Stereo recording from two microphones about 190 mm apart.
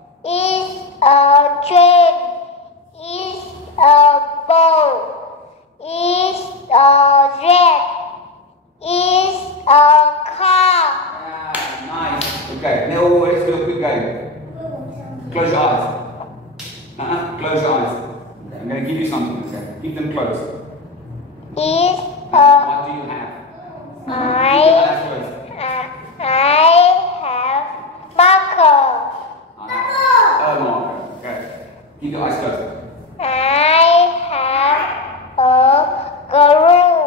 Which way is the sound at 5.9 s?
35° left (ahead or behind).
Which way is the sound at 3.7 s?
35° left (ahead or behind).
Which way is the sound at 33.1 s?
35° left (ahead or behind).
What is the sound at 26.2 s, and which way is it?
Babbling, 30° left (ahead or behind).